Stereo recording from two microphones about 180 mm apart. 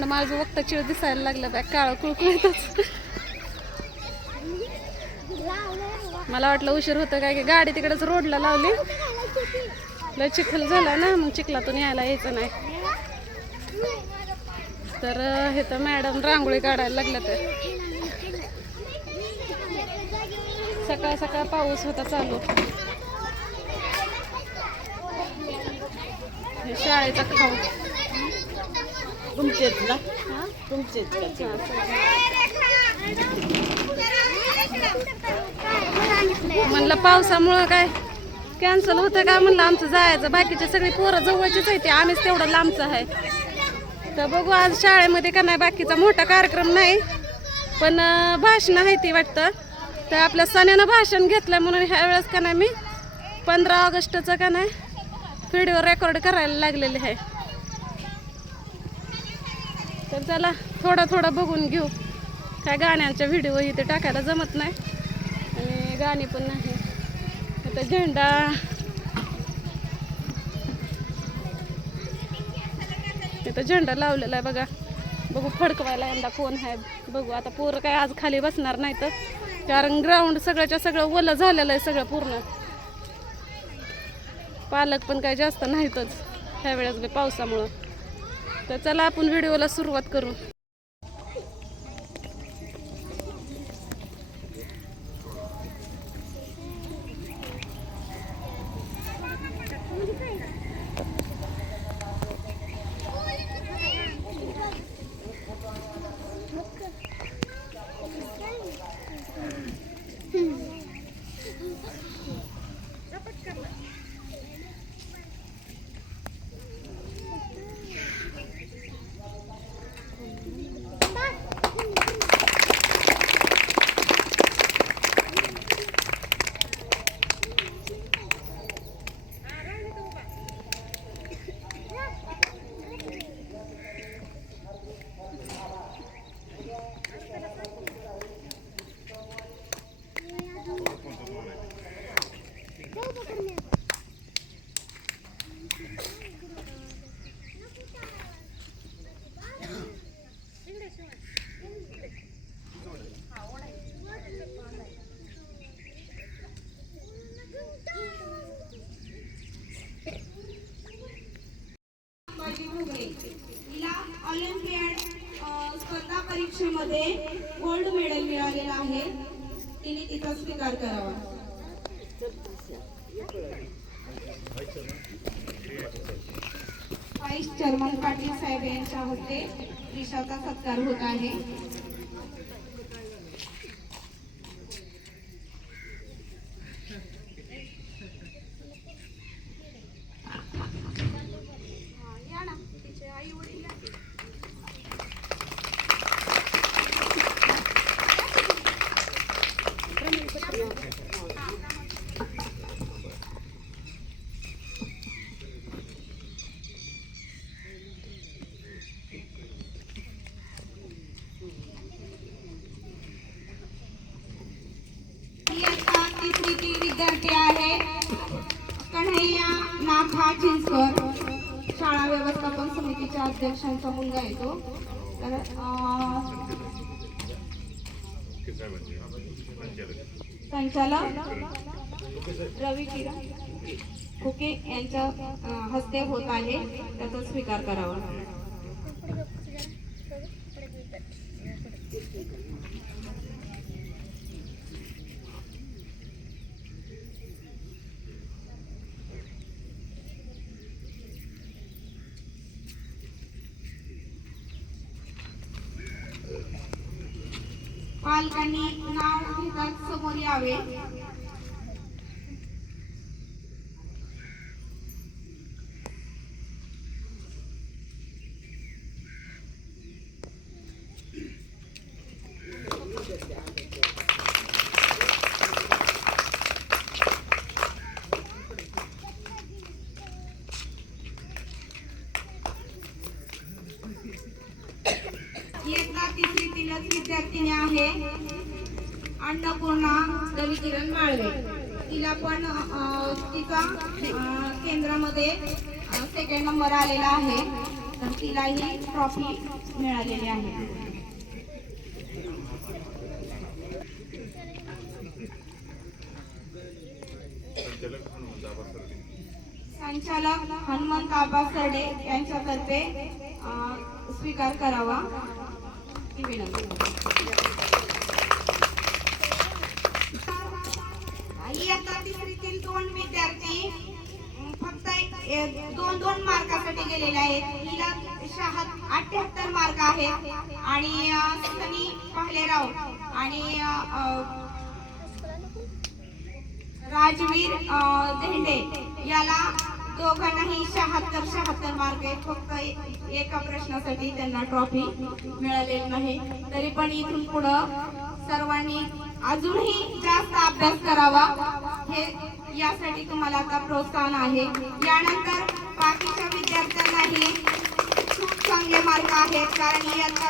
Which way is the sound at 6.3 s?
5° right (ahead or behind).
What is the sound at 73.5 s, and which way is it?
Speech, 5° left (ahead or behind).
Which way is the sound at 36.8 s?
Centre (ahead or behind).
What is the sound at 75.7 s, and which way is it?
Speech, 5° right (ahead or behind).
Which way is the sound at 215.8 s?
25° right (ahead or behind).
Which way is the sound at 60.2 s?
Centre (ahead or behind).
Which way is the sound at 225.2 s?
Centre (ahead or behind).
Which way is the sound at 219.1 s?
Centre (ahead or behind).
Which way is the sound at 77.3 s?
Centre (ahead or behind).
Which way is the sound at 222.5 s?
Centre (ahead or behind).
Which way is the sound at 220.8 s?
Centre (ahead or behind).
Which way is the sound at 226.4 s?
15° left (ahead or behind).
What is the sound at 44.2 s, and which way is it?
Speech, centre (ahead or behind).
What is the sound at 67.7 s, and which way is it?
Speech, centre (ahead or behind).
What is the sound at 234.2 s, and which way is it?
A woman's voice, centre (ahead or behind).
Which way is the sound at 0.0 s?
Centre (ahead or behind).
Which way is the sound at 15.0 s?
5° right (ahead or behind).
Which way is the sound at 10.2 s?
5° right (ahead or behind).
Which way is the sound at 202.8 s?
5° right (ahead or behind).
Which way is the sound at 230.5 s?
Centre (ahead or behind).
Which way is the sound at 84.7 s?
10° left (ahead or behind).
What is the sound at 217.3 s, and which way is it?
Hands, centre (ahead or behind).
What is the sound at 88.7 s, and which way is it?
Speech, centre (ahead or behind).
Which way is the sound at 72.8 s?
55° left (ahead or behind).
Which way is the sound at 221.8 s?
15° right (ahead or behind).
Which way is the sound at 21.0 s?
Centre (ahead or behind).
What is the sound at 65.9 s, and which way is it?
Speech, 10° right (ahead or behind).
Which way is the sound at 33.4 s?
35° right (ahead or behind).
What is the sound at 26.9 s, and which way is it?
Speech, centre (ahead or behind).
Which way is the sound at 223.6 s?
Centre (ahead or behind).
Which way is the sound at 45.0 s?
5° left (ahead or behind).